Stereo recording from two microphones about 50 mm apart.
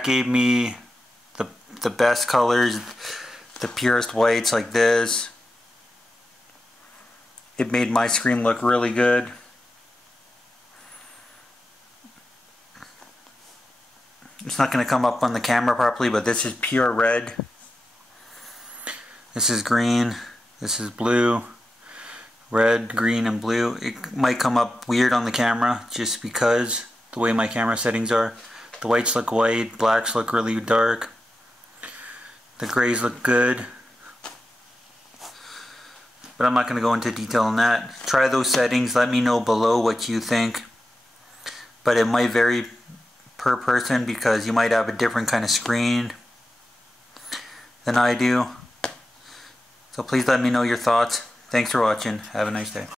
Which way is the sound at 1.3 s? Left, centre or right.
Centre.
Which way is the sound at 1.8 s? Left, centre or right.
Centre.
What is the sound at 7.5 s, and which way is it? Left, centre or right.
Speech, centre.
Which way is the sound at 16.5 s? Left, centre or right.
Left.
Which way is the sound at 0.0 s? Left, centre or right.
Centre.